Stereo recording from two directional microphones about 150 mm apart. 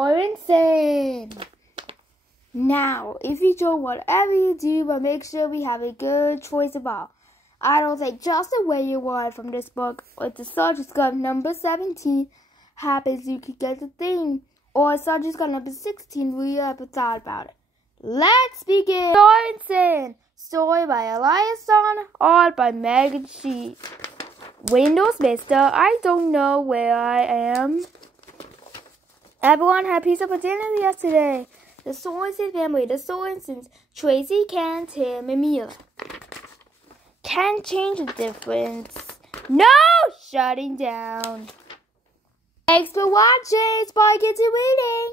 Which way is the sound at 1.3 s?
35° right (ahead or behind).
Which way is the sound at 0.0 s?
30° right (ahead or behind).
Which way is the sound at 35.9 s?
5° left (ahead or behind).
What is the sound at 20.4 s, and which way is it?
A woman's voice, 20° right (ahead or behind).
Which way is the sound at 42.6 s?
10° left (ahead or behind).